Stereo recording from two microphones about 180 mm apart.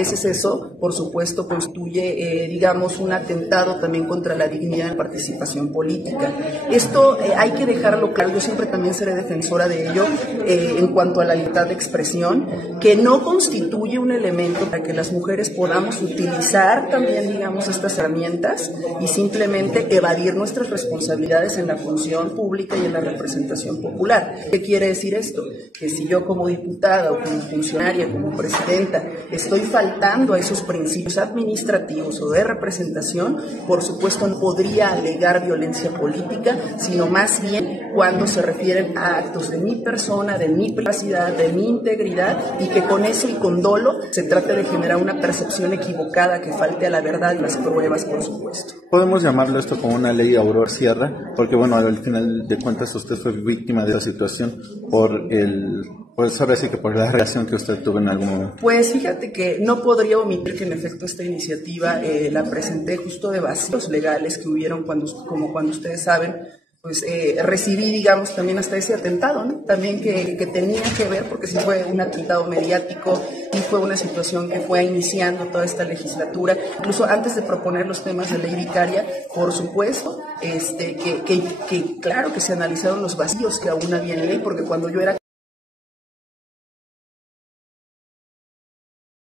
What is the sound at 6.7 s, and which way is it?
A woman's voice, centre (ahead or behind).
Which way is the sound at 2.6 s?
Centre (ahead or behind).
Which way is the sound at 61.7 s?
Centre (ahead or behind).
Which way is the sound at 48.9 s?
15° left (ahead or behind).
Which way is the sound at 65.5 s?
Centre (ahead or behind).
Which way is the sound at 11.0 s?
5° left (ahead or behind).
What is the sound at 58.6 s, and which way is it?
A man's voice, centre (ahead or behind).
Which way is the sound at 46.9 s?
Centre (ahead or behind).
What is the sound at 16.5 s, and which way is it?
A woman's voice, centre (ahead or behind).